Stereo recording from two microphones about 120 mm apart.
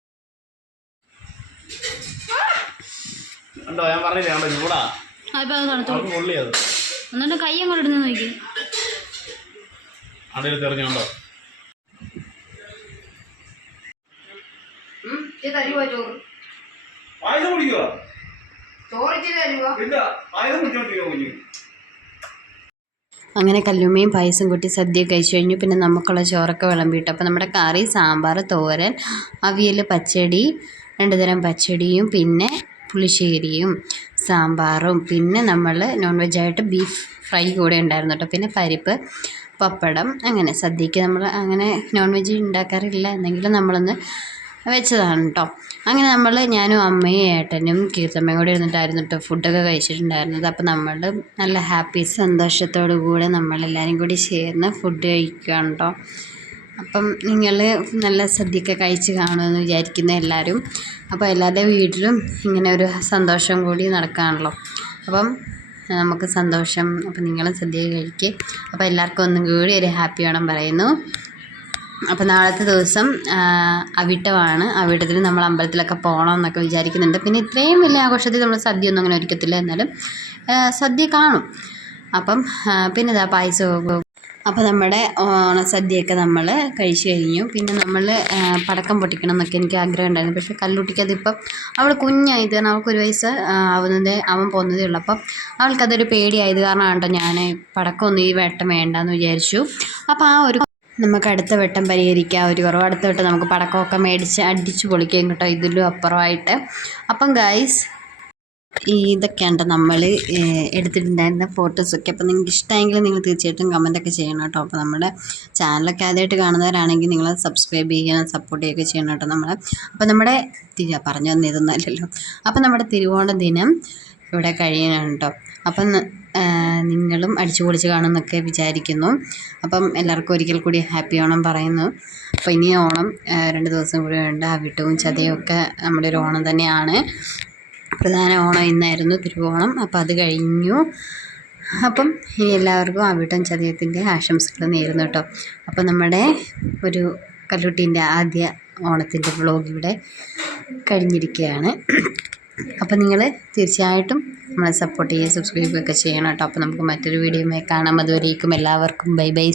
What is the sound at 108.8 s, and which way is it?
A woman's voice, 60° right (ahead or behind).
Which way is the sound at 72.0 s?
35° right (ahead or behind).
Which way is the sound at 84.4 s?
65° right (ahead or behind).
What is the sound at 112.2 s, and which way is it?
Speech, 50° right (ahead or behind).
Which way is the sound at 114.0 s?
45° right (ahead or behind).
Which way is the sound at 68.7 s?
35° right (ahead or behind).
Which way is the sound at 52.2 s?
65° right (ahead or behind).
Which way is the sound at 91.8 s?
25° right (ahead or behind).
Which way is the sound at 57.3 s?
45° right (ahead or behind).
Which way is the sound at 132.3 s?
30° right (ahead or behind).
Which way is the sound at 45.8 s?
45° right (ahead or behind).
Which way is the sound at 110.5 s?
80° right.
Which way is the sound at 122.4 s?
45° right (ahead or behind).